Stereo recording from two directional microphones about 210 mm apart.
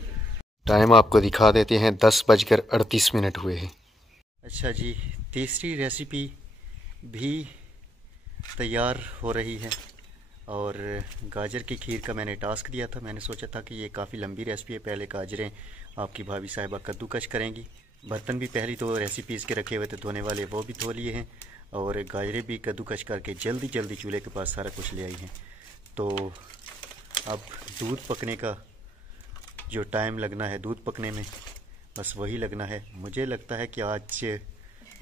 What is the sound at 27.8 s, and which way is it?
Speech, 20° right (ahead or behind).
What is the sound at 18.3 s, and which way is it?
Speech, 5° right (ahead or behind).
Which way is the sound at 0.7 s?
Centre (ahead or behind).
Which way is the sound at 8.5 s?
5° right (ahead or behind).